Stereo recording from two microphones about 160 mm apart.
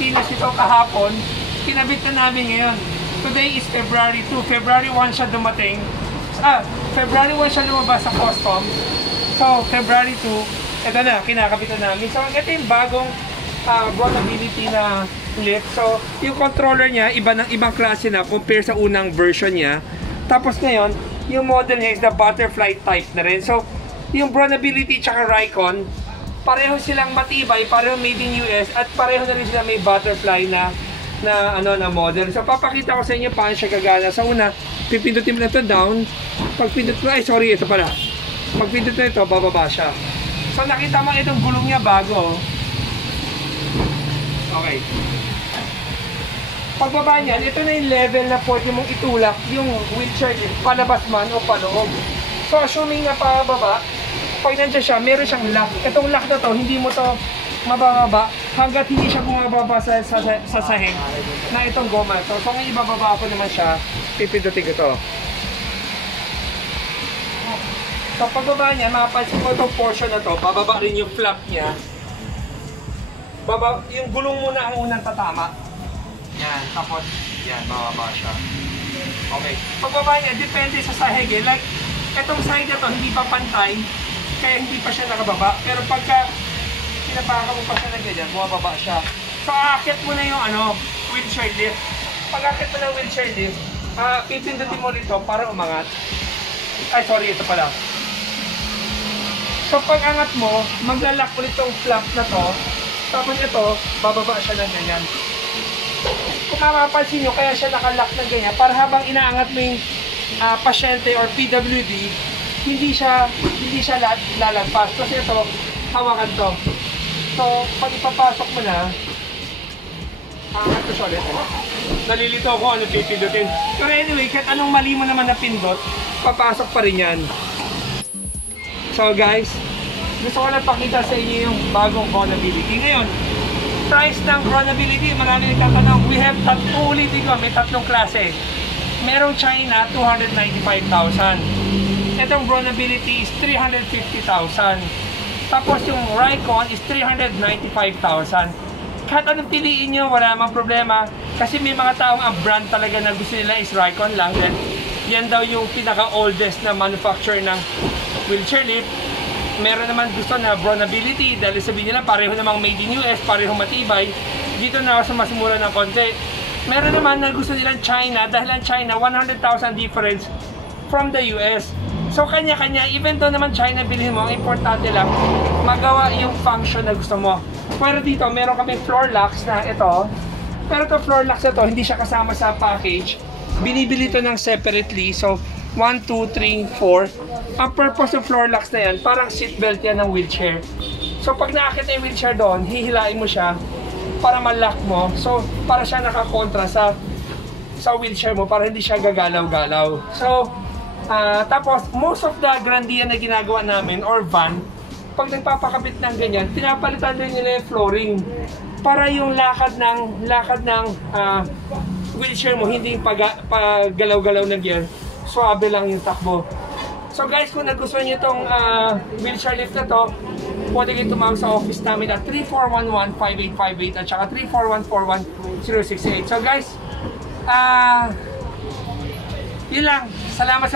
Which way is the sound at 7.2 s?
35° left (ahead or behind).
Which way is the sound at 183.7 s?
70° left (ahead or behind).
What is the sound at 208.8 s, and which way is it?
A woman's voice, 50° left (ahead or behind).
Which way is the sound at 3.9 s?
40° left (ahead or behind).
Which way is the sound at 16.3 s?
90° left.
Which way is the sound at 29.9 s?
40° left (ahead or behind).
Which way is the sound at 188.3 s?
50° left (ahead or behind).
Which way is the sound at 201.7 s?
40° left (ahead or behind).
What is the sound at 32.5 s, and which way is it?
Speech, 85° left.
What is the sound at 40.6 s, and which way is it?
Speech, 65° left (ahead or behind).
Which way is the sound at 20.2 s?
80° left.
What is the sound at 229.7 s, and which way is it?
Speech, 25° left (ahead or behind).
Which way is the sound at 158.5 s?
25° left (ahead or behind).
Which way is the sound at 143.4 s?
35° left (ahead or behind).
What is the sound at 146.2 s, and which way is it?
A man's voice, 30° left (ahead or behind).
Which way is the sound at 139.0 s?
30° left (ahead or behind).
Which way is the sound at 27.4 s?
40° left (ahead or behind).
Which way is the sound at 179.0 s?
20° left (ahead or behind).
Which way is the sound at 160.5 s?
30° left (ahead or behind).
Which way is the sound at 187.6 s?
45° left (ahead or behind).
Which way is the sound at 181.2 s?
50° left (ahead or behind).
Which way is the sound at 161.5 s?
35° left (ahead or behind).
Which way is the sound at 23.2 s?
65° left (ahead or behind).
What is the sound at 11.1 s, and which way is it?
Speech, 75° left (ahead or behind).